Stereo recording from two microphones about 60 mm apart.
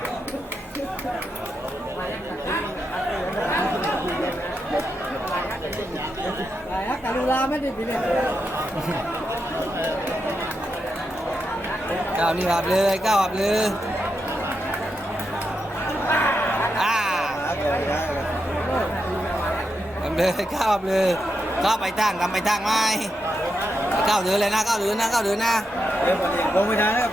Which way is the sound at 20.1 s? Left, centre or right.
Centre.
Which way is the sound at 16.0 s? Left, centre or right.
Left.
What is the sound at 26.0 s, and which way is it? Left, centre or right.
Speech, left.